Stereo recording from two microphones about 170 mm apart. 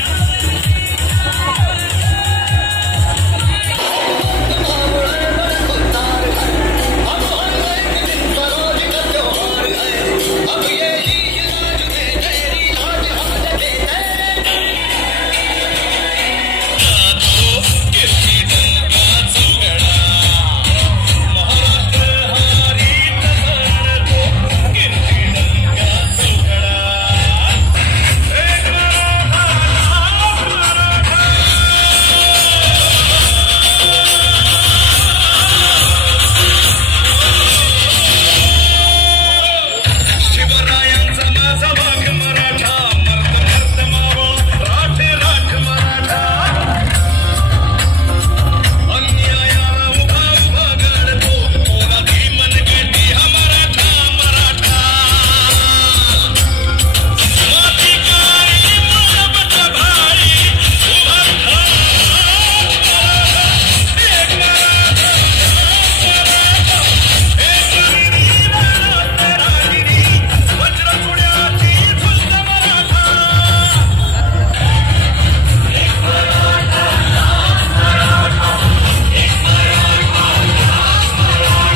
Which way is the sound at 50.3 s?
70° right (ahead or behind).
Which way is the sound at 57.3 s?
45° right (ahead or behind).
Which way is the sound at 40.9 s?
70° right (ahead or behind).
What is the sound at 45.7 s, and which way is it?
Music, 20° right (ahead or behind).